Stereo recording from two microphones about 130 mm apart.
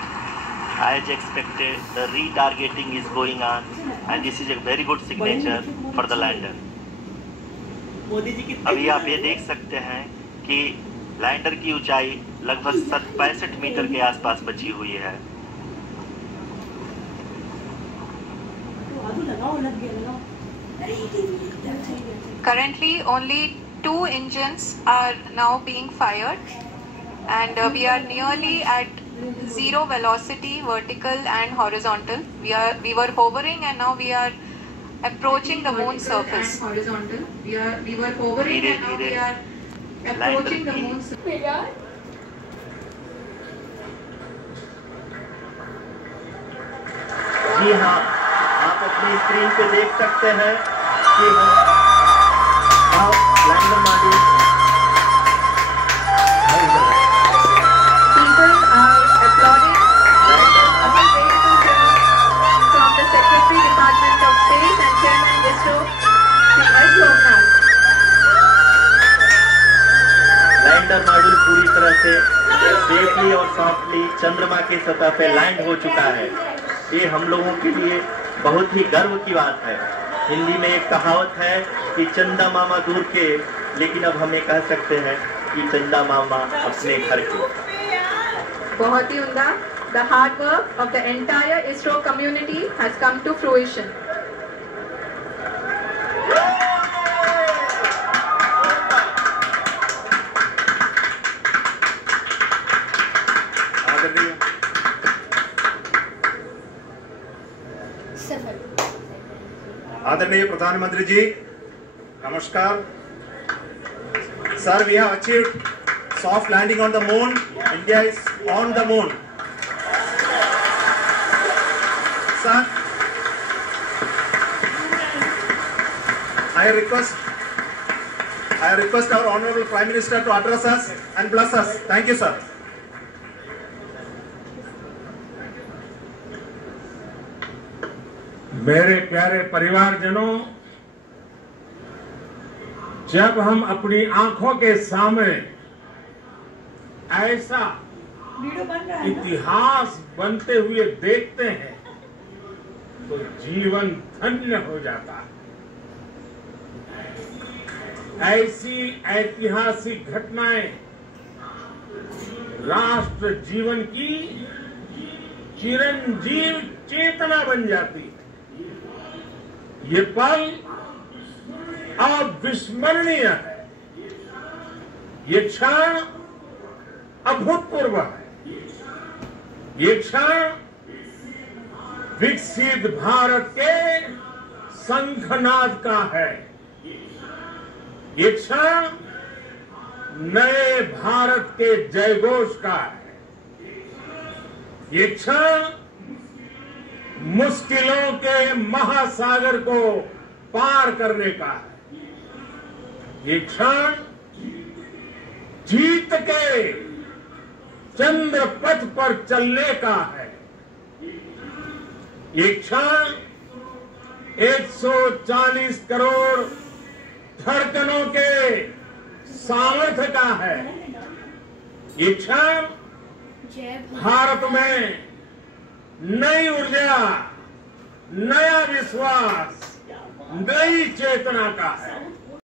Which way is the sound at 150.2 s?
25° left (ahead or behind).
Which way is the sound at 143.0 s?
25° left (ahead or behind).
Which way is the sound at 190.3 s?
25° left (ahead or behind).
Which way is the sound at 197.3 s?
25° left (ahead or behind).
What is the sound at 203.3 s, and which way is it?
A man's voice, 25° left (ahead or behind).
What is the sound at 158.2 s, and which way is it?
A man's voice, 25° left (ahead or behind).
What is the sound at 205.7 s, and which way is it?
A man's voice, 25° left (ahead or behind).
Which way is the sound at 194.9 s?
20° left (ahead or behind).